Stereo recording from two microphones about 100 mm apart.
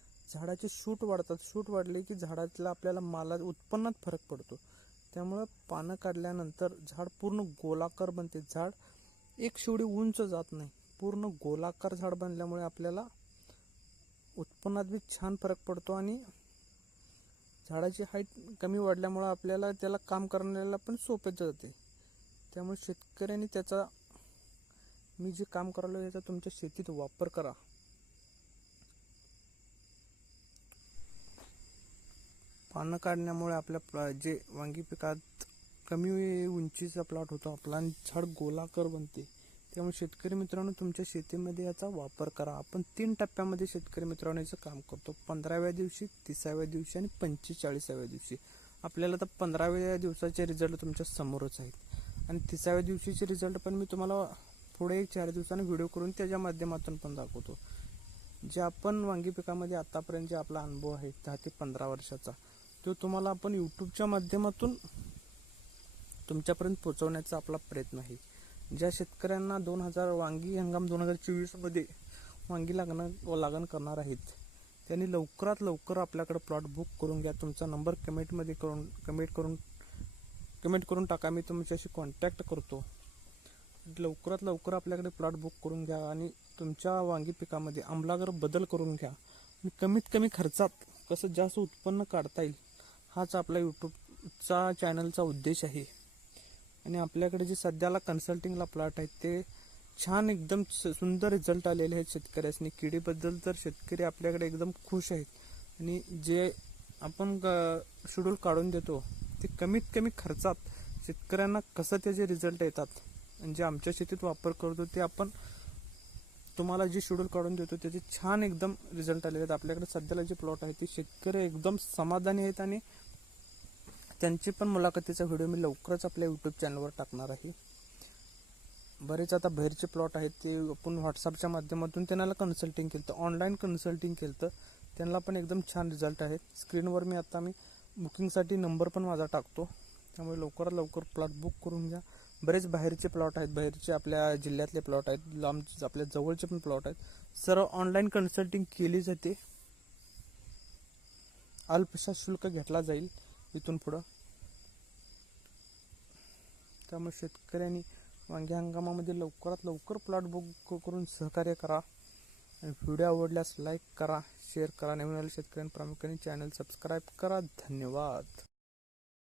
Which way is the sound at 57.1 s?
50° right (ahead or behind).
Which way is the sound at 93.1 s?
40° right (ahead or behind).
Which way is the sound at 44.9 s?
20° right (ahead or behind).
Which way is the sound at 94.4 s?
40° right (ahead or behind).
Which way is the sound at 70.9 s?
45° right (ahead or behind).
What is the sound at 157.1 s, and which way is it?
Speech, 30° right (ahead or behind).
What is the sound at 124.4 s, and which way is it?
Speech, 25° right (ahead or behind).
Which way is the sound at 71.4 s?
30° right (ahead or behind).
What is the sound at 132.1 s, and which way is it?
A man's voice, 40° right (ahead or behind).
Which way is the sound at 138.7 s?
25° right (ahead or behind).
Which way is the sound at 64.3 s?
70° right (ahead or behind).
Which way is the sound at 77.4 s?
35° right (ahead or behind).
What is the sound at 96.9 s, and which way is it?
Speech, 85° right.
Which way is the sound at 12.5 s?
35° right (ahead or behind).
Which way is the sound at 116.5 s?
35° right (ahead or behind).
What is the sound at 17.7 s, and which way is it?
Speech, 45° right (ahead or behind).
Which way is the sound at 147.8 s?
15° right (ahead or behind).